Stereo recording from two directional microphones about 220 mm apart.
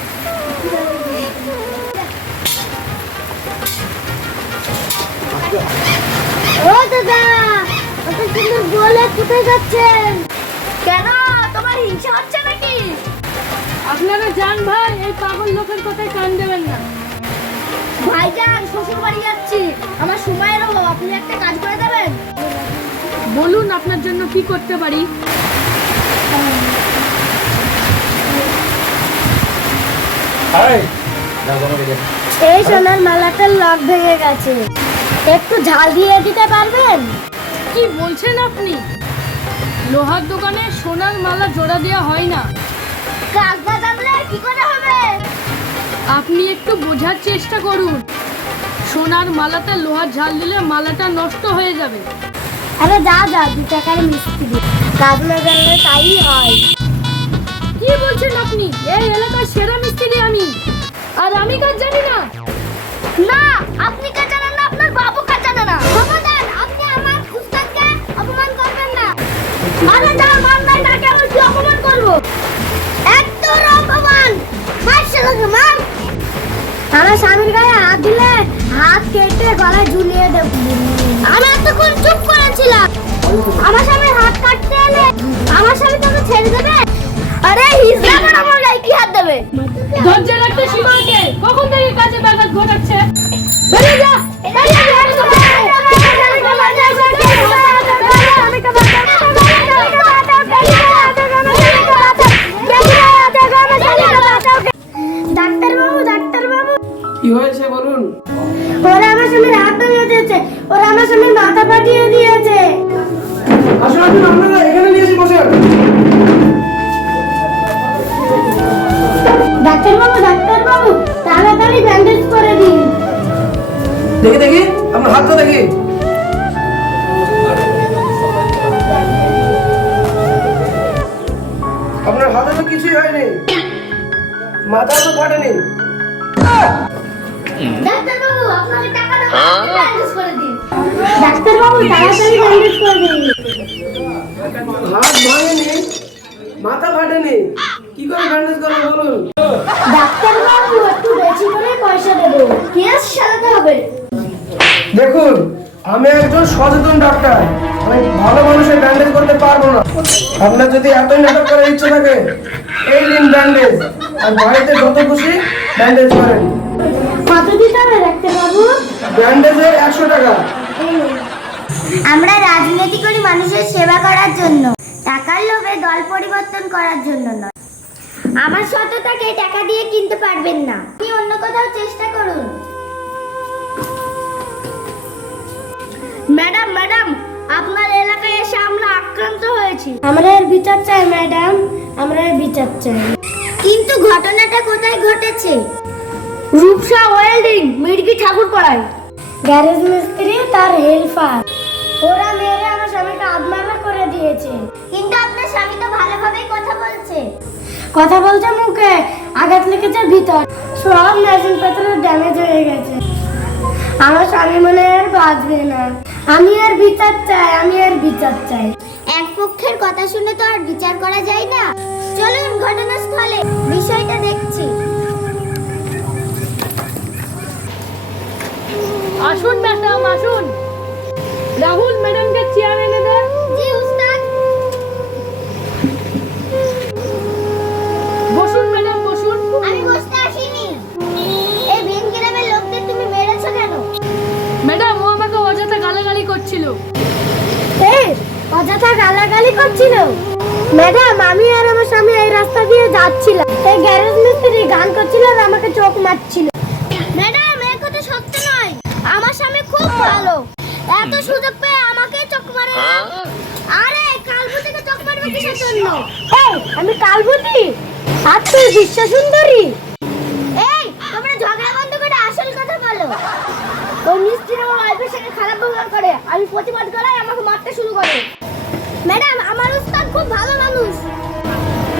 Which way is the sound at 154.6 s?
Centre (ahead or behind).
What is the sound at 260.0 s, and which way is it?
A child's voice, 15° left (ahead or behind).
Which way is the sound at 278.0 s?
Centre (ahead or behind).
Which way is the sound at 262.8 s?
Centre (ahead or behind).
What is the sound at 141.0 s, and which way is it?
A child's voice, centre (ahead or behind).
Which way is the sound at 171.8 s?
Centre (ahead or behind).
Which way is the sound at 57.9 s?
Centre (ahead or behind).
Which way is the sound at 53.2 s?
Centre (ahead or behind).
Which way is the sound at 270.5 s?
10° left (ahead or behind).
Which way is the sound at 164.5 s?
Centre (ahead or behind).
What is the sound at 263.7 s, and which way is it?
Children playing, 15° left (ahead or behind).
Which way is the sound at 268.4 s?
Centre (ahead or behind).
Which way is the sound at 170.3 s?
Centre (ahead or behind).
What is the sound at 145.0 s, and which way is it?
Breaking, centre (ahead or behind).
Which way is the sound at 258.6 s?
15° left (ahead or behind).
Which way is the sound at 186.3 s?
10° left (ahead or behind).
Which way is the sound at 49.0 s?
15° left (ahead or behind).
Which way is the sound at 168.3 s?
Centre (ahead or behind).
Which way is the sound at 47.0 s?
15° left (ahead or behind).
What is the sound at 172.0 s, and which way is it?
A child's voice, 15° left (ahead or behind).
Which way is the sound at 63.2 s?
Centre (ahead or behind).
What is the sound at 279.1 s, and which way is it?
A child's voice, 15° left (ahead or behind).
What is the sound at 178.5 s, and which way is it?
A child's voice, 15° left (ahead or behind).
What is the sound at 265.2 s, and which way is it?
Speech, centre (ahead or behind).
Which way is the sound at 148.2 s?
Centre (ahead or behind).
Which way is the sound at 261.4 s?
15° left (ahead or behind).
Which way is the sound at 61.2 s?
10° left (ahead or behind).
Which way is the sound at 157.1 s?
Centre (ahead or behind).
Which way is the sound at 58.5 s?
15° left (ahead or behind).